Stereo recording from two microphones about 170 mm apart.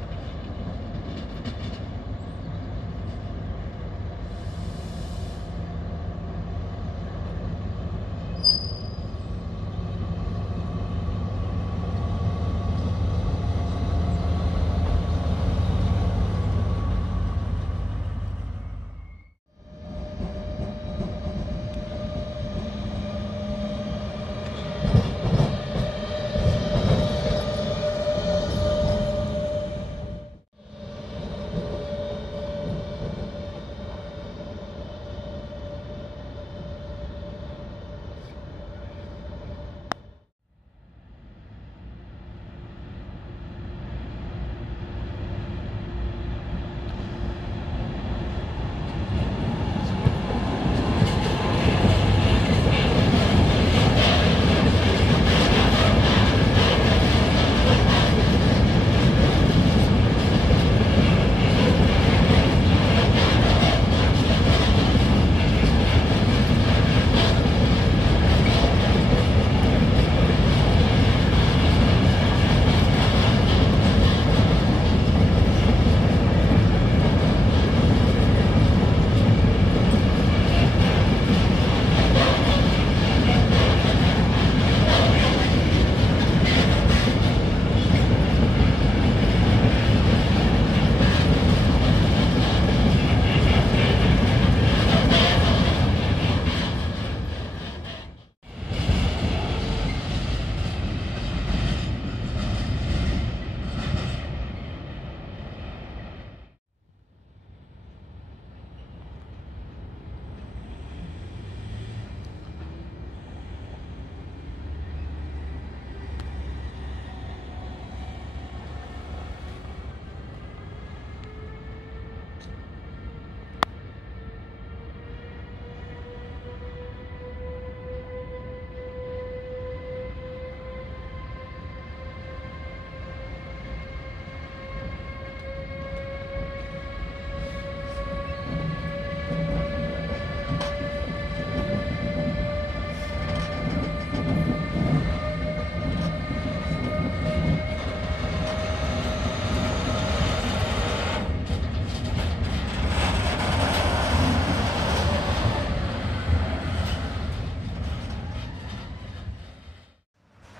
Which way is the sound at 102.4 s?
10° right (ahead or behind).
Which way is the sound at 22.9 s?
15° right (ahead or behind).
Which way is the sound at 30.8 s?
5° right (ahead or behind).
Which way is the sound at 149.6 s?
10° right (ahead or behind).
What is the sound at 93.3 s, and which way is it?
Vehicle, centre (ahead or behind).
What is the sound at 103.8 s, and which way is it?
Train, 10° right (ahead or behind).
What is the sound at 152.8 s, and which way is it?
Train, 15° right (ahead or behind).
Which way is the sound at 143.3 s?
15° right (ahead or behind).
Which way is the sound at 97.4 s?
15° left (ahead or behind).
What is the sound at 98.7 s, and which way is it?
Train, 5° right (ahead or behind).